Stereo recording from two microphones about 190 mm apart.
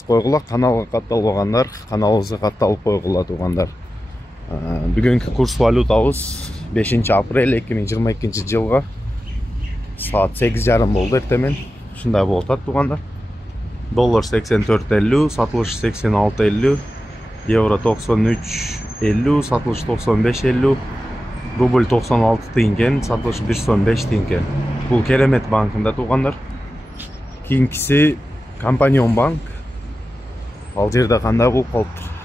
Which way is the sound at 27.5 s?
10° left (ahead or behind).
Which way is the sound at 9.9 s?
10° left (ahead or behind).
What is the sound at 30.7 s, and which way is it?
Speech, 15° left (ahead or behind).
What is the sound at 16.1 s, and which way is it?
Speech, centre (ahead or behind).